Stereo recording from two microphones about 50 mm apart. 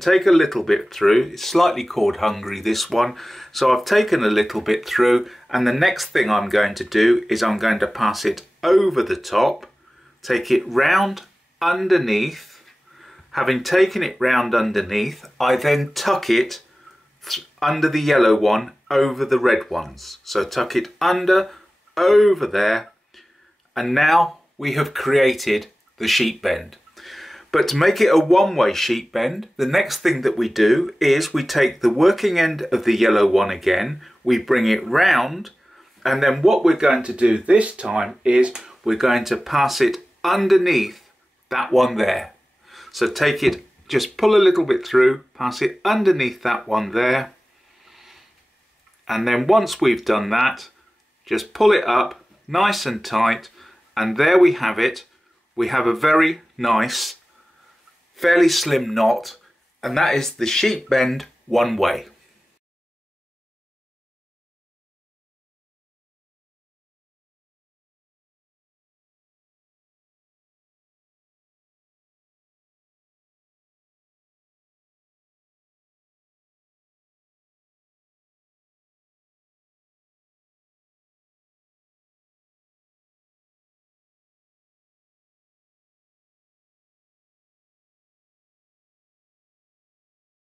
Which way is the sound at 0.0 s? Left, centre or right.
Centre.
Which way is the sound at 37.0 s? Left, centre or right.
Right.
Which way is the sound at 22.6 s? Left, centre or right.
Centre.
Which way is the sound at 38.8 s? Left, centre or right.
Centre.